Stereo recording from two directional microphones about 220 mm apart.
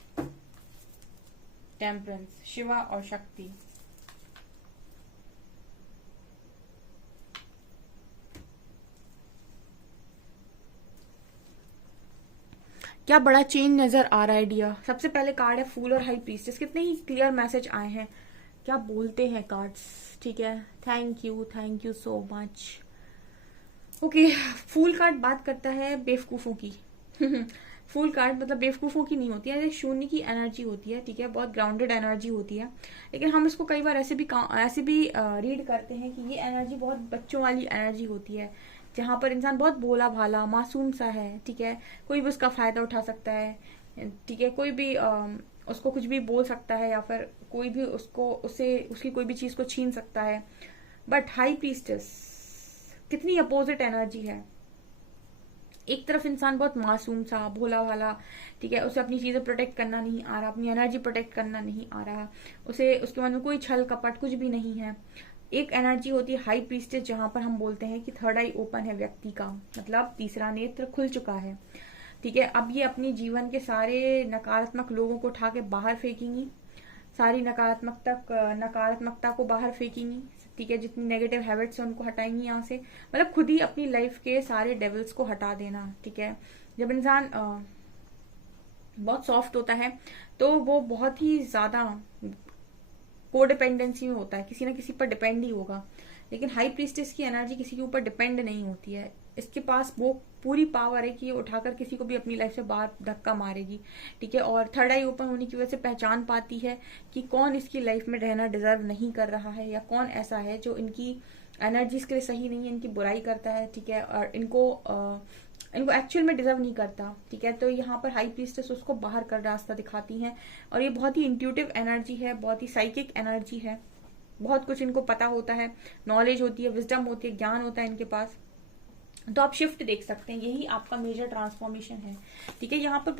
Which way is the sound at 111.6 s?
50° right (ahead or behind).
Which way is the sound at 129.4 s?
45° right (ahead or behind).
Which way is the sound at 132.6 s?
50° right (ahead or behind).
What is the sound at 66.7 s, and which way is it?
A woman's voice, 45° right (ahead or behind).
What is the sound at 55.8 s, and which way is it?
A woman's voice, 45° right (ahead or behind).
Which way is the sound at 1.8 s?
35° right (ahead or behind).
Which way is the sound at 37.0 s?
50° right (ahead or behind).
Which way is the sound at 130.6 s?
30° right (ahead or behind).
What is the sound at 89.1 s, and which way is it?
A woman's voice, 50° right (ahead or behind).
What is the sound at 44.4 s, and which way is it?
A woman's voice, 45° right (ahead or behind).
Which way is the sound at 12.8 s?
45° right (ahead or behind).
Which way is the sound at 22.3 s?
50° right (ahead or behind).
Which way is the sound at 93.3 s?
50° right (ahead or behind).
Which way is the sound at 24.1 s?
50° right (ahead or behind).